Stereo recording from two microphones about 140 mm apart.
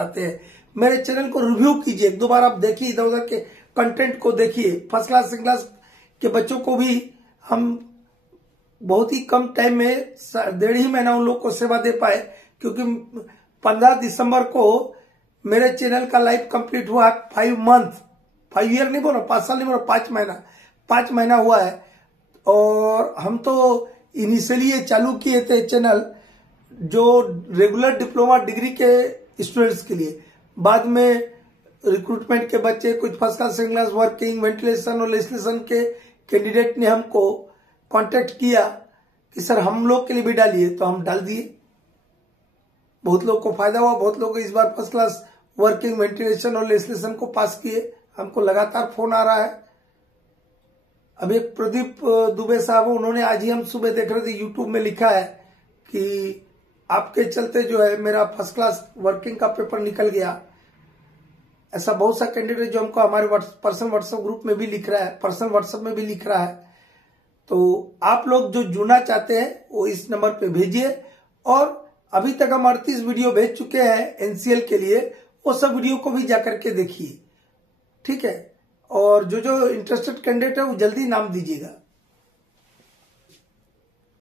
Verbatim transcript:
आते हैं। मेरे चैनल को रिव्यू कीजिए, एक दो बार आप देखिए, इधर उधर के कंटेंट को देखिए। फर्स्ट क्लास सेकंड क्लास के बच्चों को भी हम बहुत ही कम टाइम में डेढ़ ही महीना उन लोग को सेवा दे पाए, क्योंकि पंद्रह दिसंबर को मेरे चैनल का लाइफ कंप्लीट हुआ फाइव मंथ फाइव ईयर नहीं बोलो, पांच साल नहीं बोलो, पांच महीना पांच महीना हुआ है। और हम तो इनिशियली ये चालू किए थे चैनल जो रेगुलर डिप्लोमा डिग्री के स्टूडेंट्स के लिए, बाद में रिक्रूटमेंट के बच्चे, कुछ first class second class working ventilation और लेजिस्लेशन के कैंडिडेट ने हमको कांटेक्ट किया कि सर हम लोग के लिए भी डालिए, तो हम डाल दिए। बहुत लोग को फायदा हुआ, बहुत लोग इस बार फर्स्ट क्लास वर्किंग वेंटिलेशन और लेजिस्लेशन को पास किए। हमको लगातार फोन आ रहा है। अभी प्रदीप दुबे साहब, उन्होंने आज ही हम सुबह देख रहे थे यूट्यूब में लिखा है कि आपके चलते जो है मेरा फर्स्ट क्लास वर्किंग का पेपर निकल गया। ऐसा बहुत सा कैंडिडेट जो हमको हमारे पर्सनल व्हाट्सएप ग्रुप में भी लिख रहा है, पर्सनल व्हाट्सएप में भी लिख रहा है। तो आप लोग जो जुड़ना चाहते हैं वो इस नंबर पे भेजिए। और अभी तक हम अड़तीस वीडियो भेज चुके हैं एनसीएल के लिए, वो सब वीडियो को भी जाकर के देखिए, ठीक है। और जो जो इंटरेस्टेड कैंडिडेट है वो जल्दी नाम दीजिएगा।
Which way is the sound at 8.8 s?
20° right (ahead or behind).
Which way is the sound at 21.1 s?
20° right (ahead or behind).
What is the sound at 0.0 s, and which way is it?
Speech, 15° right (ahead or behind).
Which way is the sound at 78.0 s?
20° right (ahead or behind).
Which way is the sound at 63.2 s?
20° right (ahead or behind).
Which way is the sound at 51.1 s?
20° right (ahead or behind).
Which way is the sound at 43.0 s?
25° right (ahead or behind).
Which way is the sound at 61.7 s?
20° right (ahead or behind).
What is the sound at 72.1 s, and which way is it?
Speech, 25° right (ahead or behind).